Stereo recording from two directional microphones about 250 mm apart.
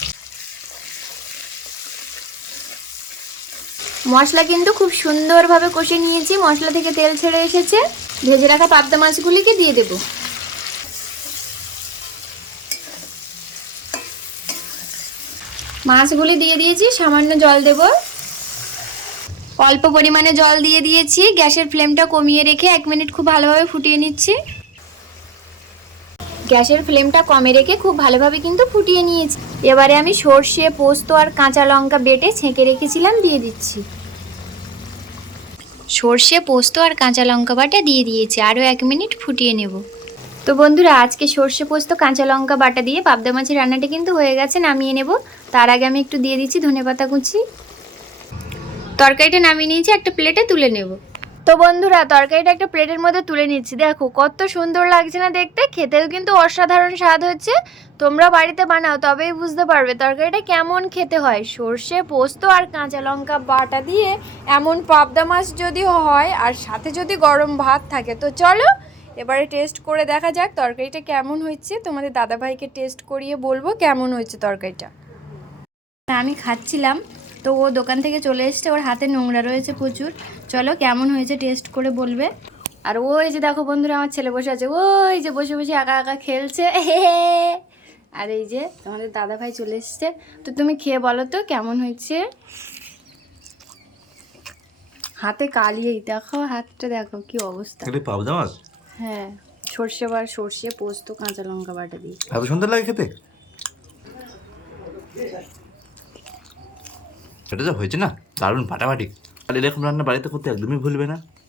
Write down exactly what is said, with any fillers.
মশলা কিন্তু খুব সুন্দরভাবে কষে নিয়েছি, মশলা থেকে তেল ছেড়ে এসেছে। ভেজে রাখা পাবদা মাছগুলিকে দিয়ে দেব। মাছগুলি দিয়ে দিয়েছি, সামান্য জল দেব। অল্প পরিমাণে জল দিয়ে দিয়েছি। গ্যাসের ফ্লেমটা কমিয়ে রেখে এক মিনিট খুব ভালোভাবে ফুটিয়ে নিচ্ছি। গ্যাসের ফ্লেমটা কমে রেখে খুব ভালোভাবে কিন্তু ফুটিয়ে নিয়েছি। এবারে আমি সর্ষে, পোস্ত আর কাঁচা লঙ্কা বেটে ছেঁকে রেখেছিলাম দিয়ে দিচ্ছি। সর্ষে, পোস্ত আর কাঁচা লঙ্কা বাটা দিয়ে দিয়েছি। আরও এক মিনিট ফুটিয়ে নেব। তো বন্ধুরা, আজকে সর্ষে, পোস্ত, কাঁচা লঙ্কা বাটা দিয়ে পাবদা মাছের রান্নাটা কিন্তু হয়ে গেছে, নামিয়ে নেব। তার আগে আমি একটু দিয়ে দিচ্ছি ধনেপাতা কুচি। তরকারিটা নামিয়ে নিয়েছি, একটা প্লেটে তুলে নেব। তো বন্ধুরা, তরকারিটা একটা প্লেটের মধ্যে তুলে নিচ্ছি। দেখো কত সুন্দর লাগছে না দেখতে, খেতেও কিন্তু অসাধারণ স্বাদ হচ্ছে। তোমরা বাড়িতে বানাও, তবেই বুঝতে পারবে তরকারিটা কেমন খেতে হয়। সর্ষে, পোস্ত আর কাঁচা লঙ্কা বাটা দিয়ে এমন পাবদা মাছ যদি হয় আর সাথে যদি গরম ভাত থাকে, তো চলো এবারে টেস্ট করে দেখা যাক তরকারিটা কেমন হয়েছে। তোমাদের দাদাভাইকে টেস্ট করিয়ে বলবো কেমন হয়েছে তরকারিটা। আমি খাচ্ছিলাম, তো ও দোকান থেকে চলে এসছে, ওর হাতে নোংরা রয়েছে প্রচুর। চলো কেমন হয়েছে টেস্ট করে বলবে। আর ওই যে দেখো বন্ধুরা, আমার ছেলে বসে আছে, ওই যে বসে বসে একা একা খেলছে। আর এই যে তোমাদের দাদাভাই চলে এসছে। তো তুমি খেয়ে বলো তো কেমন হয়েছে। হাতে কালিয়েই দেখো, হাতটা দেখো কি অবস্থা। পাবদা মাছ, হ্যাঁ, সর্ষে বার সর্ষে, পোস্ত, কাঁচা লঙ্কা বাটা দিয়ে এত সুন্দর লাগে খেতে। এটা যা হয়েছে না, দারুণ ফাটাফাটি। আর এরকম রান্না বাড়িতে করতে একদমই ভুলবে না।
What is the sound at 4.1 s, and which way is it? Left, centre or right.
Speech, centre.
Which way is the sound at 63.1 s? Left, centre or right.
Centre.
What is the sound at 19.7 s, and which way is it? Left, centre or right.
Speech, centre.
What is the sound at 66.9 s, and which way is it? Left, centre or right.
A woman's voice, centre.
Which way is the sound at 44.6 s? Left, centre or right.
Centre.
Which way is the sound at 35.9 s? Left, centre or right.
Centre.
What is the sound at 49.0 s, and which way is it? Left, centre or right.
A woman's voice, centre.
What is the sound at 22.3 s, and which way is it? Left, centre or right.
Speech, centre.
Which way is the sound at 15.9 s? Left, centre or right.
Centre.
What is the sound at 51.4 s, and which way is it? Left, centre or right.
A woman's voice, centre.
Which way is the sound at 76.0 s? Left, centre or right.
Centre.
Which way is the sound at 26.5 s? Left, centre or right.
Centre.